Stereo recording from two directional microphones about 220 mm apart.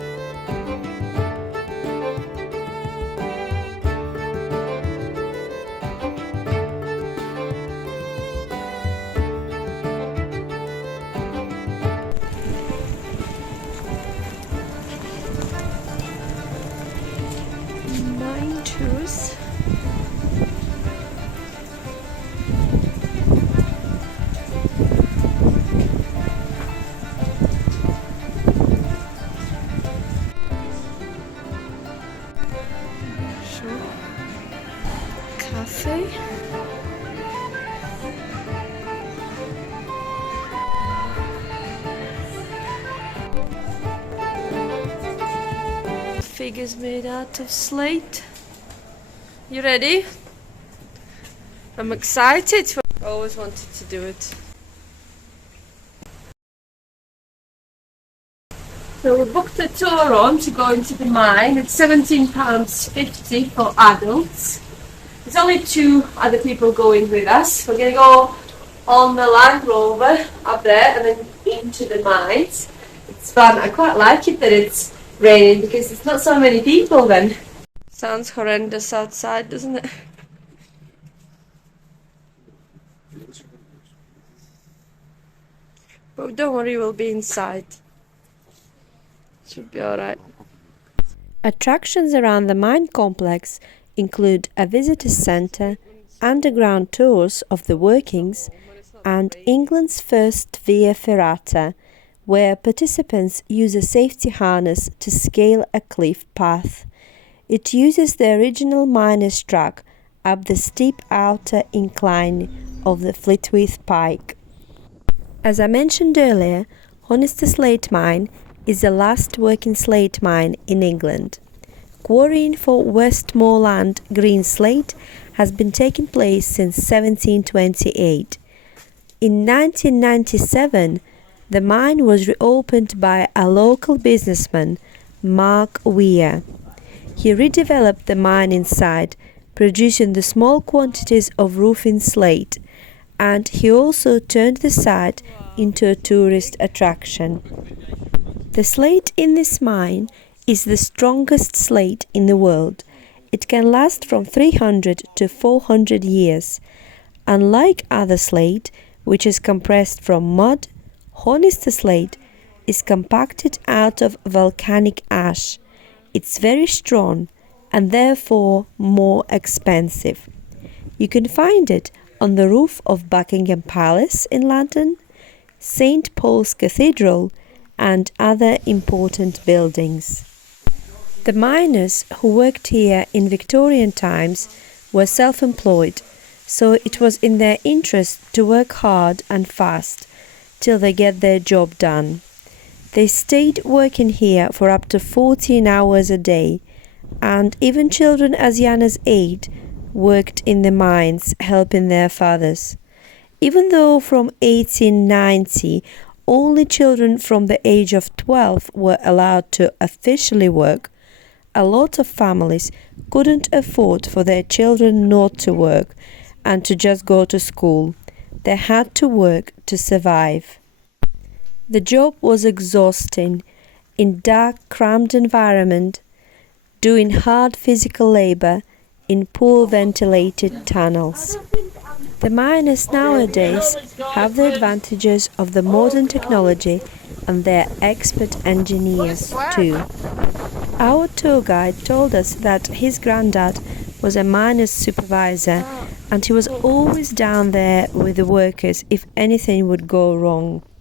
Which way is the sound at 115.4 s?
45° left (ahead or behind).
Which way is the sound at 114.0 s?
35° left (ahead or behind).